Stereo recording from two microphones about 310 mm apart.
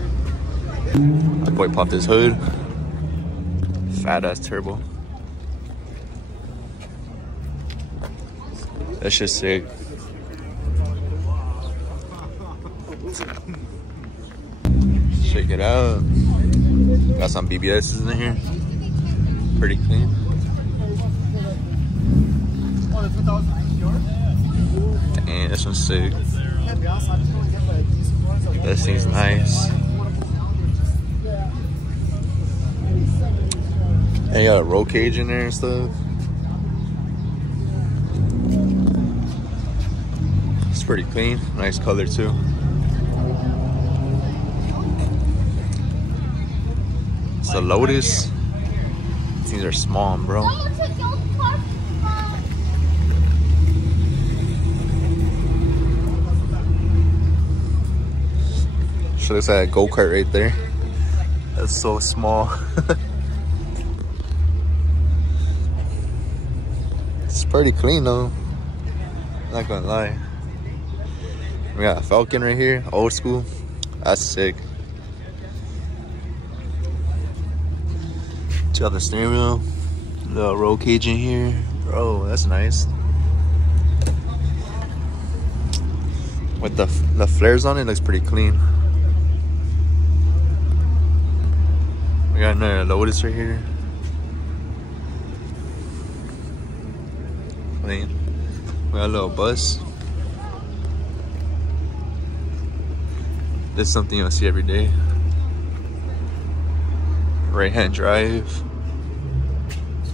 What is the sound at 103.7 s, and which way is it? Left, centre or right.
Speech, centre.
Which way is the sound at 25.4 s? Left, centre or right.
Centre.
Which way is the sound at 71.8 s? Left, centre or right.
Centre.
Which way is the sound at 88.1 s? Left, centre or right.
Centre.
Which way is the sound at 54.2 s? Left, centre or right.
Right.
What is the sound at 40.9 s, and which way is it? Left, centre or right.
Speech, centre.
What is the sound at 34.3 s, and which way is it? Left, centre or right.
Speech, centre.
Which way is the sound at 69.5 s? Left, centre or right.
Centre.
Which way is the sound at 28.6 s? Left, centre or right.
Centre.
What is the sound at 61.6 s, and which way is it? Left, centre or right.
Speech, centre.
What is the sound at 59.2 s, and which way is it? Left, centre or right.
Speech, centre.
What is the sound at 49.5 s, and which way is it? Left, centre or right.
Speech, centre.